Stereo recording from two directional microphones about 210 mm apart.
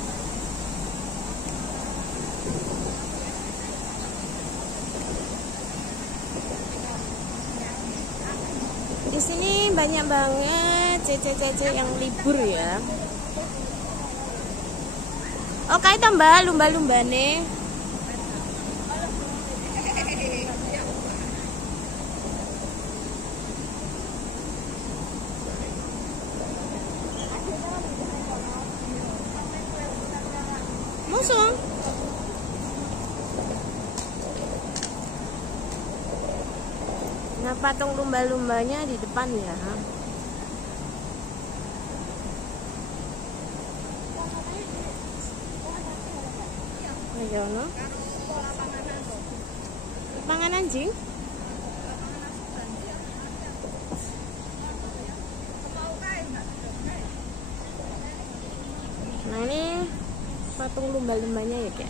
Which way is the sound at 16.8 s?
30° right (ahead or behind).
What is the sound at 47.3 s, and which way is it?
Speech, 30° right (ahead or behind).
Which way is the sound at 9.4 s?
20° right (ahead or behind).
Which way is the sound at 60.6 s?
25° right (ahead or behind).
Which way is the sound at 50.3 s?
25° right (ahead or behind).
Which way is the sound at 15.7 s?
Centre (ahead or behind).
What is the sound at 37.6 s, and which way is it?
Speech, 5° right (ahead or behind).